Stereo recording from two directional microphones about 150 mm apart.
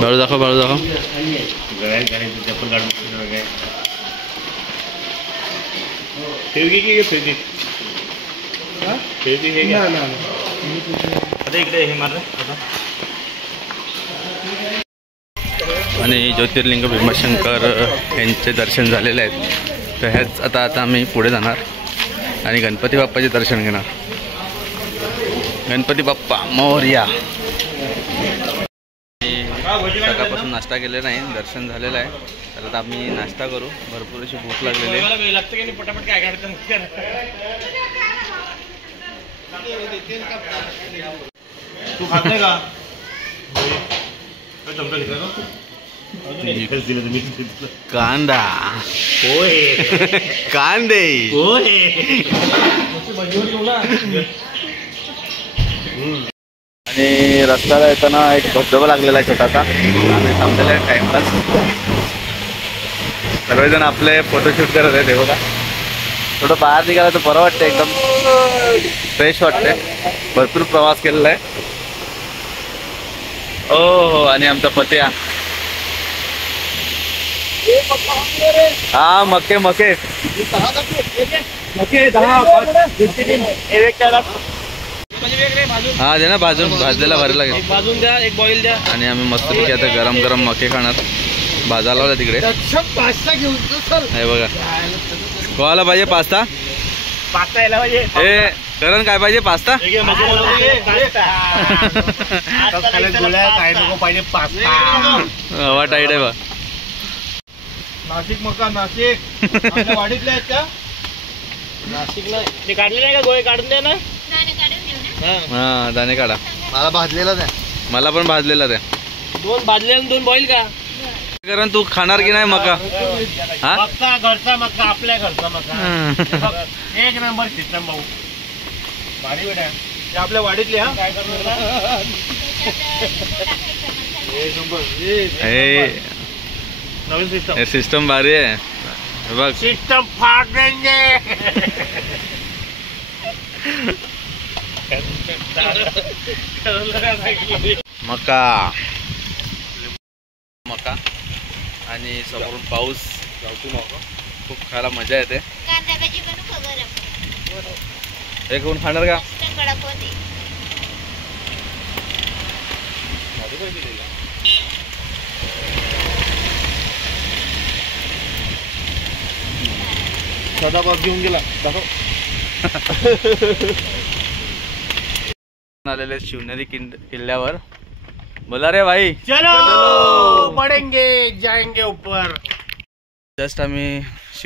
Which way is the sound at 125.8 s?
Centre (ahead or behind).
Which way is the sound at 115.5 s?
35° left (ahead or behind).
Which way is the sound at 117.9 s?
10° left (ahead or behind).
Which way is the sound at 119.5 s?
50° left (ahead or behind).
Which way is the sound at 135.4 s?
5° left (ahead or behind).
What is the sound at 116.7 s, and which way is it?
Speech, 5° left (ahead or behind).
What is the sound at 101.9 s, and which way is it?
Speech, 10° right (ahead or behind).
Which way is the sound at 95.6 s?
10° right (ahead or behind).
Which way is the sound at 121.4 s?
5° left (ahead or behind).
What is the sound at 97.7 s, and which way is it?
Speech, centre (ahead or behind).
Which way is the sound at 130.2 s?
15° right (ahead or behind).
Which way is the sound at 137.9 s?
Centre (ahead or behind).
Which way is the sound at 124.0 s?
45° left (ahead or behind).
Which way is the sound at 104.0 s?
25° left (ahead or behind).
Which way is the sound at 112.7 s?
90° left.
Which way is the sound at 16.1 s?
5° left (ahead or behind).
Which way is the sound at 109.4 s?
Centre (ahead or behind).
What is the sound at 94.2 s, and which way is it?
Speech, centre (ahead or behind).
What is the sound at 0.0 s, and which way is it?
Speech, centre (ahead or behind).